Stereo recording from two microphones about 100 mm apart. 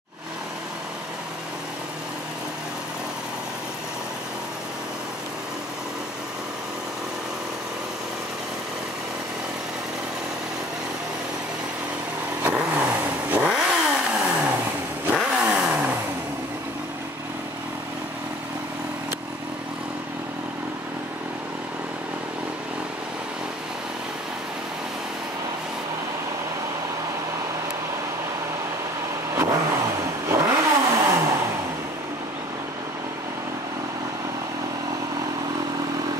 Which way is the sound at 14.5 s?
25° right (ahead or behind).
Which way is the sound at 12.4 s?
15° right (ahead or behind).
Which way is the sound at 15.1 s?
10° right (ahead or behind).